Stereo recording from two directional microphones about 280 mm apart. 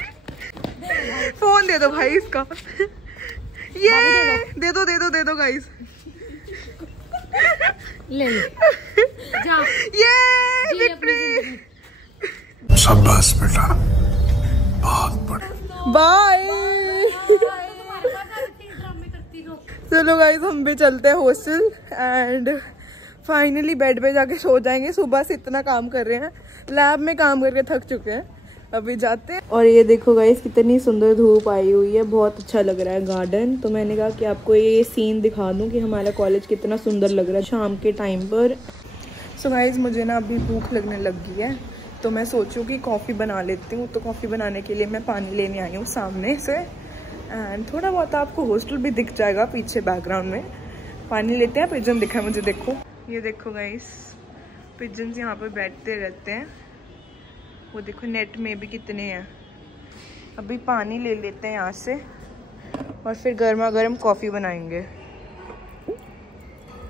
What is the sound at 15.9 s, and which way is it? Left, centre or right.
Speech, right.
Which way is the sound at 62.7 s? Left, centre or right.
Centre.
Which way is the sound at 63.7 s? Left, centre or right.
Centre.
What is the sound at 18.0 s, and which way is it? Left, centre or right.
Hubbub, centre.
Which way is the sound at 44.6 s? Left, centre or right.
Centre.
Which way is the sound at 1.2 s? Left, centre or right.
Centre.